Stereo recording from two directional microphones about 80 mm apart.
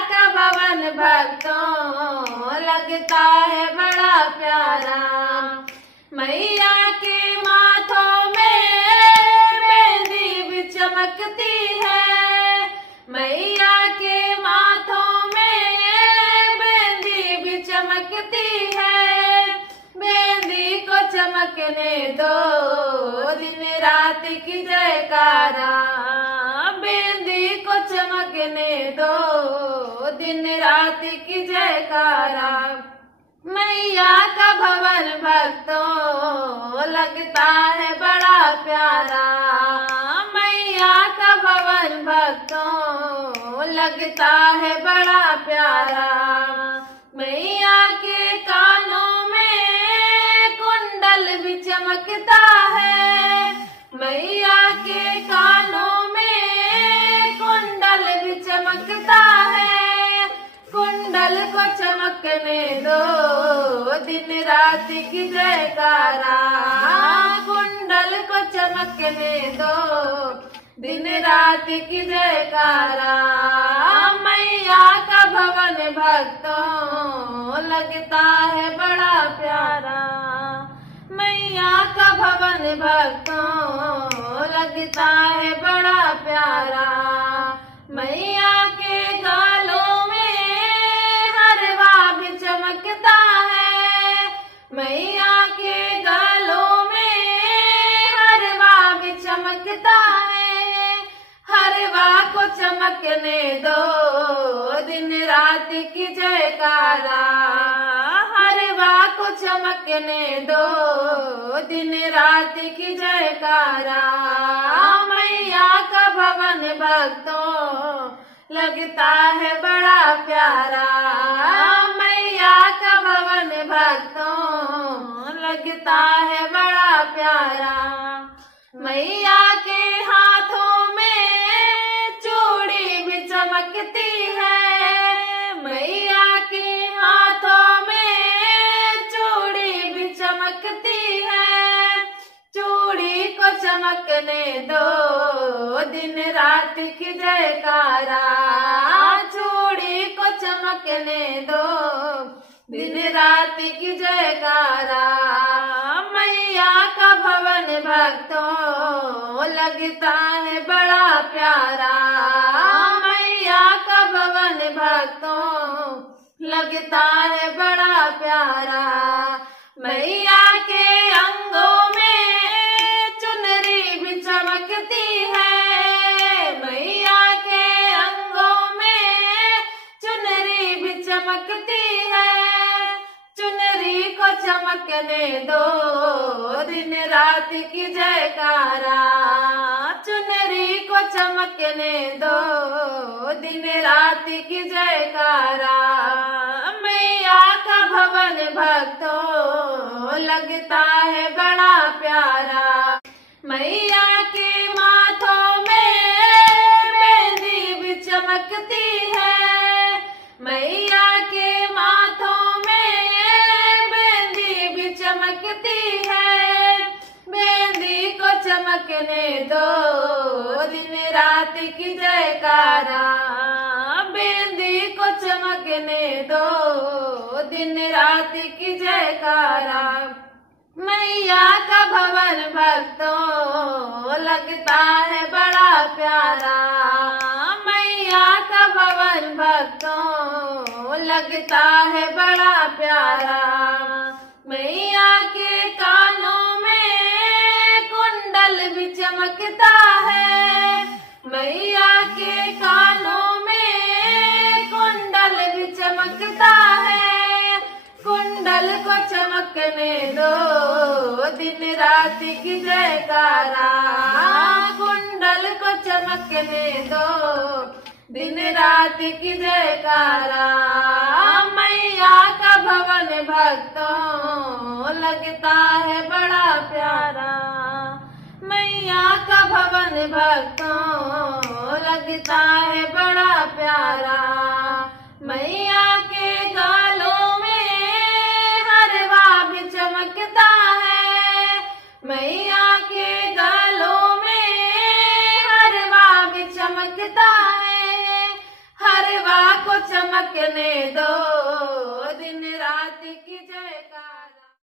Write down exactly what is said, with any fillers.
का भवन भक्तों लगता है बड़ा प्यारा। मैया के माथों में मेहंदी भी चमकती है, मैया के माथों में मेहंदी भी चमकती है। मेहंदी को चमकने दो दिन रात की जयकारा, मेहंदी को चमकने दो दिन रात की जयकारा। मैया का भवन भक्तों लगता है बड़ा प्यारा, मैया का भवन भक्तों लगता है बड़ा प्यारा। मैया के कानों में कुंडल भी चमकता है, मैया के कानों में कुंडल भी चमकता है। कुंडल को चमकने दो दिन रात की जयकारा, कुंडल को चमकने दो दिन रात की जयकारा। मैया का भवन भक्तों लगता है बड़ा प्यारा, मैया का भवन भक्तों लगता है बड़ा प्यारा। मैया के गालों में हरवा भी चमकता है, मैया के गालों में हरवा भी चमकता है। हरवा को चमकने दो दिन रात की जयकारा, हरवा को चमकने दो दिन रात की जयकारा। मैया का भवन भक्तों लगता है बड़ा प्यारा, मैया का भवन भक्तों लगता है बड़ा प्यारा। मैया के हाथों में चूड़ी भी चमकती है, मैया के हाथों में चूड़ी भी चमकती है। चूड़ी को चमकने दो दिन रात की जयकारा, चूड़ी को चमकने दो दिन रात की जयकारा। मैया का भवन भक्तों लगता है बड़ा प्यारा, मैया का भवन भक्तों लगता है बड़ा प्यारा। मैया के अंगों में चुनरी भी चमकती है, मैया के अंगों में चुनरी भी चमकती है। चुनरी को चमकने दो दिन रात की जयकारा, चुनरी को चमकने दो दिन रात की जयकारा। मैया का भवन भक्तों लगता है बड़ा प्यारा, मैया के माथों में मेहंदी भी चमकती है, मैया के माथों में मेहंदी भी चमकती है। मेहंदी को चमकने दो दिन रात की जयकारा, मेहंदी को चमकने दो दिन रात की जयकारा। मैया का भवन भक्तों लगता है बड़ा प्यारा, मैया का भवन भक्तों लगता है बड़ा प्यारा। मैया के कानों में कुंडल भी चमकता है, मैया के कानों में कुंडल भी चमकता है। कुंडल को चमकने दो दिन रात की जयकारा, कुंडल को चमकने दो दिन रात की जयकारा। मैया का भवन भक्तों लगता है बड़ा प्यारा, मैया का भवन भक्तों लगता है बड़ा प्यारा। मैया के गालों में हरवा भी चमकता है, मैया के गालों में हरवा भी चमकता है। हरवा को चमकने दो दिन रात की जयकारा।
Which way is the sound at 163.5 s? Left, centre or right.
Right.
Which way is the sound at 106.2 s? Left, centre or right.
Right.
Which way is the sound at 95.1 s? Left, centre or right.
Left.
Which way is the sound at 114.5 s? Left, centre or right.
Right.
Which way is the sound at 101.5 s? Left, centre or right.
Left.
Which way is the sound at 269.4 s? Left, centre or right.
Right.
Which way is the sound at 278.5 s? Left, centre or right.
Centre.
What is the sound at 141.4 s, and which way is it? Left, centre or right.
Child singing, right.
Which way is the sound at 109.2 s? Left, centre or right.
Right.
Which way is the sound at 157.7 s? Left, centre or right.
Right.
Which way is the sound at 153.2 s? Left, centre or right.
Right.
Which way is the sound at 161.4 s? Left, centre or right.
Right.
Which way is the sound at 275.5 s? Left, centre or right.
Right.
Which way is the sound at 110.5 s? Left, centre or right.
Right.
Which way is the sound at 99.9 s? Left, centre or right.
Right.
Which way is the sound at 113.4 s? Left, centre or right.
Right.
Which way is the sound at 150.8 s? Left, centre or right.
Right.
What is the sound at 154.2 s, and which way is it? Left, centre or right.
Carnatic music, right.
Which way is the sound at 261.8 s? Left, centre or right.
Right.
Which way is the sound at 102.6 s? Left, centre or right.
Right.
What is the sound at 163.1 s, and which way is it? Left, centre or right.
Female singing, right.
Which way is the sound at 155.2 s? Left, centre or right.
Left.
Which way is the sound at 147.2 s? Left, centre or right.
Right.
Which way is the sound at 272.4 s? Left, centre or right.
Left.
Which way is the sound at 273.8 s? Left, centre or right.
Right.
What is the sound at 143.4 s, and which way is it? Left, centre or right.
Singing, right.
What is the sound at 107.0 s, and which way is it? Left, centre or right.
Carnatic music, centre.